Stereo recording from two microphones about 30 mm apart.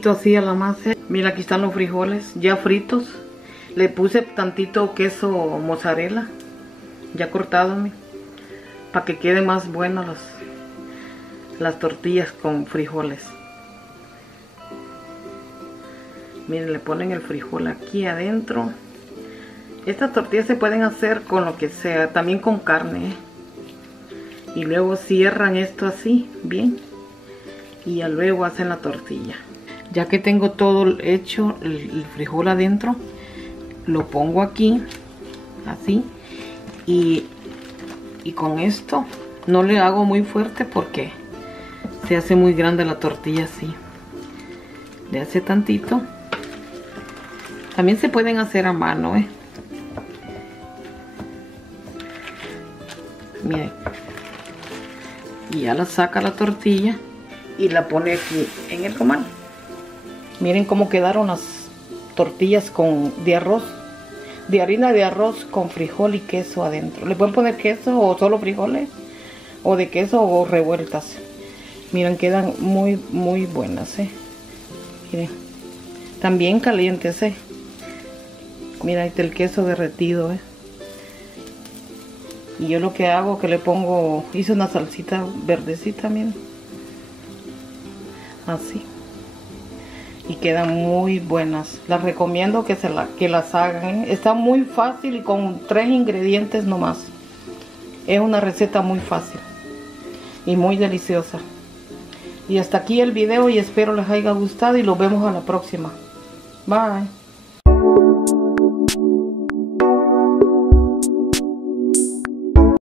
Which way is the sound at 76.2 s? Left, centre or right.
Right.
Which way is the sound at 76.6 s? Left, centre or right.
Right.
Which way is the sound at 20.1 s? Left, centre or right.
Left.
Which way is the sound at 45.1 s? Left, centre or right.
Centre.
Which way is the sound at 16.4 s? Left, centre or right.
Centre.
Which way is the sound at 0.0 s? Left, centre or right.
Centre.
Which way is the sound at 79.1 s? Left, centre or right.
Right.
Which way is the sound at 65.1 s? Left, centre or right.
Right.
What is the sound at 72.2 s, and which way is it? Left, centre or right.
Speech, right.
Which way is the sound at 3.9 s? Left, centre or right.
Left.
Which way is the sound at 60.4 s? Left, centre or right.
Right.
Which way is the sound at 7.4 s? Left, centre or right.
Left.